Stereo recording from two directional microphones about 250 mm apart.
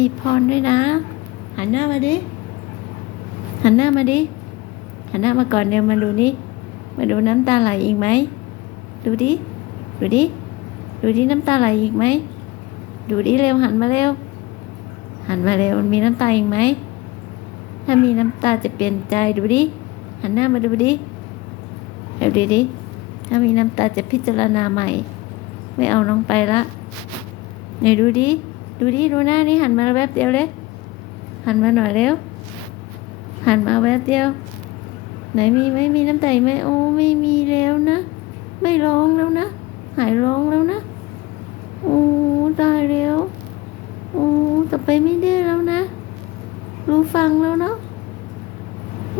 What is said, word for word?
มีพรด้วยนะหันหน้ามาดิหันหน้ามาดิหันหน้ามาก่อนเดี๋ยวมาดูนี่มาดูน้ำตาไหลอีกไหมดูดิดูดิดูดิน้ำตาไหลอีกไหมดูดิเร็วหันมาเร็วหันมาเร็วมันมีน้ำตาอีกไหมถ้ามีน้ำตาจะเปลี่ยนใจดูดิหันหน้ามาดูดิเร็วดิดิถ้ามีน้ำตาจะพิจารณาใหม่ไม่เอาน้องไปละไหนดูดิดูดิดูหน้านี่หันมาแวบเดียวเลยหันมาหน่อยเร็วหันมาแวบเดียวไหนมีไหมมีน้ำตาไหมโอ้ไม่มีแล้วนะไม่ร้องแล้วนะหายร้องแล้วนะโอ้ตายแล้วโอ้ต่อไปไม่ได้แล้วนะรู้ฟังแล้วเนาะ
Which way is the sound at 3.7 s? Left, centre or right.
Centre.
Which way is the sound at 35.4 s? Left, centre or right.
Centre.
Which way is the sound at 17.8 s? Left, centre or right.
Centre.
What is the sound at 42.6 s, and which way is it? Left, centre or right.
A woman's voice, centre.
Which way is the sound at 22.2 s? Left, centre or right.
Centre.